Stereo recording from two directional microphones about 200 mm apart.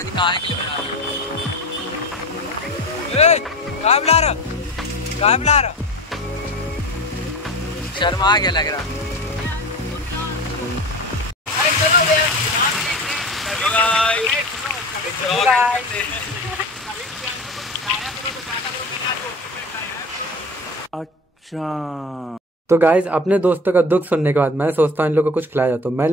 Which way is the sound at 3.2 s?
35° left (ahead or behind).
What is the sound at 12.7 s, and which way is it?
Music, centre (ahead or behind).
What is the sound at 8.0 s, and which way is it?
Speech, 20° left (ahead or behind).